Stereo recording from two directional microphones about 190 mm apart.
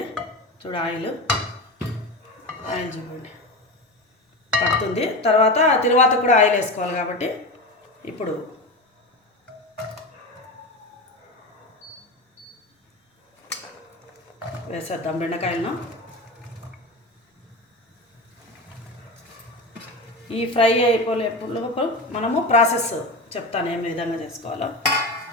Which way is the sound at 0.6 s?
25° left (ahead or behind).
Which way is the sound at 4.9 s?
30° left (ahead or behind).